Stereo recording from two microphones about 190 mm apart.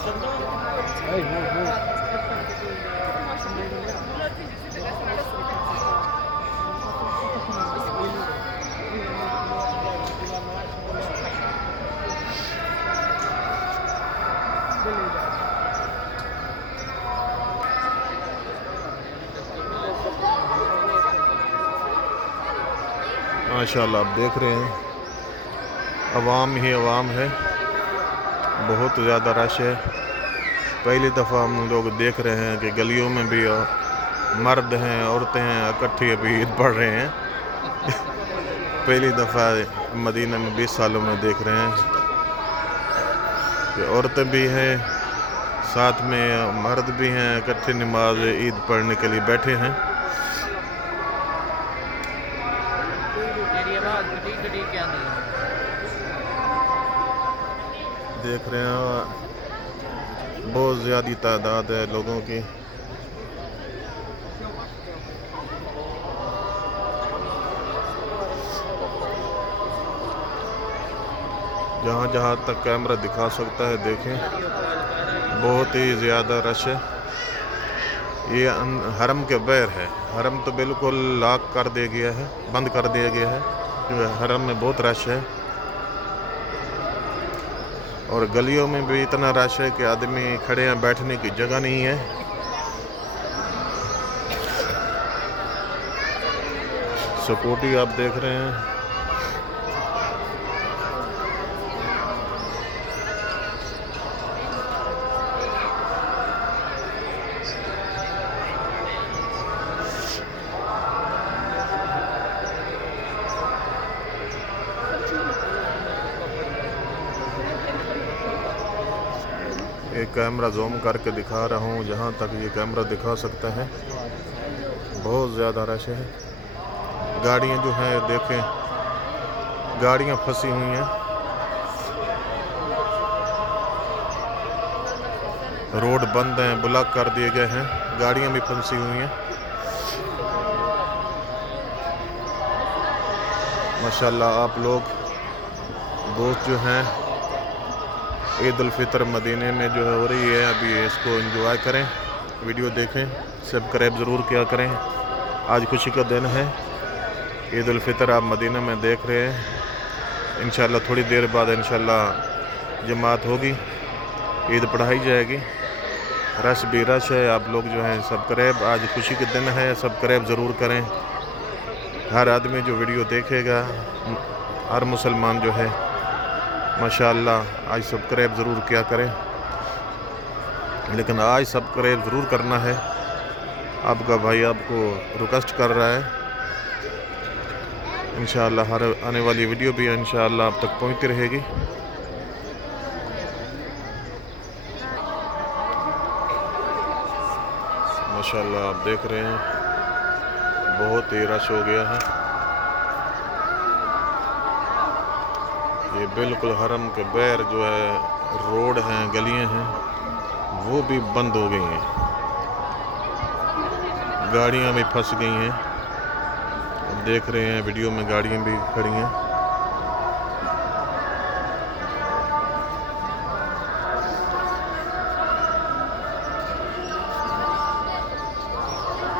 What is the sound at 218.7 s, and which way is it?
Speech, 20° left (ahead or behind).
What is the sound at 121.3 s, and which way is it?
A man's voice, 15° right (ahead or behind).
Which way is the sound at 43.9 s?
15° right (ahead or behind).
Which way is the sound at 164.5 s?
10° right (ahead or behind).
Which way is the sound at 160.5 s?
15° right (ahead or behind).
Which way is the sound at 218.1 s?
5° left (ahead or behind).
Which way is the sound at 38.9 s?
5° right (ahead or behind).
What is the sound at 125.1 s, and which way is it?
Speech, 20° right (ahead or behind).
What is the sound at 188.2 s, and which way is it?
Speech, 15° right (ahead or behind).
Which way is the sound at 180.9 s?
15° right (ahead or behind).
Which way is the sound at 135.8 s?
10° right (ahead or behind).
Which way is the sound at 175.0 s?
15° right (ahead or behind).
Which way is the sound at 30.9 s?
15° right (ahead or behind).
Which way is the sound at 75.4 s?
10° right (ahead or behind).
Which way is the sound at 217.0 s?
5° right (ahead or behind).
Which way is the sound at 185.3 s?
20° right (ahead or behind).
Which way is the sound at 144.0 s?
20° right (ahead or behind).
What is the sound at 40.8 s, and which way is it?
A man's voice, 15° right (ahead or behind).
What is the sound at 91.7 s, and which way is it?
Speech, 15° right (ahead or behind).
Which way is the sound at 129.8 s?
15° right (ahead or behind).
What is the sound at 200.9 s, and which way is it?
A man's voice, 5° right (ahead or behind).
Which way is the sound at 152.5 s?
20° right (ahead or behind).